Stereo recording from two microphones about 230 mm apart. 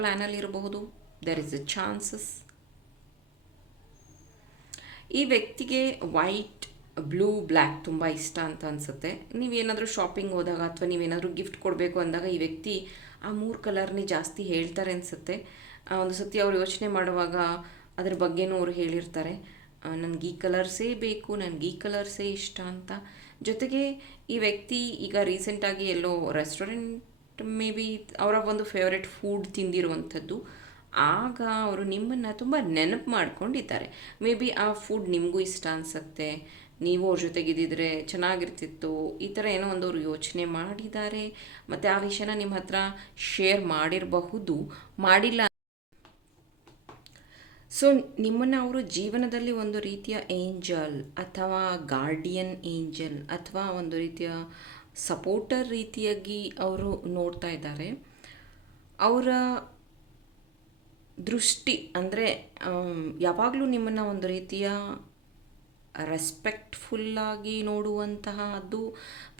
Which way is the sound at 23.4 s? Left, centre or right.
Right.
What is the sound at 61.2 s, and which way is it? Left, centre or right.
A woman's voice, right.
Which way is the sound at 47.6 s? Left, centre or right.
Right.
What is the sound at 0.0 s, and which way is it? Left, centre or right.
Speech, right.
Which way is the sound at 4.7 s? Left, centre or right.
Right.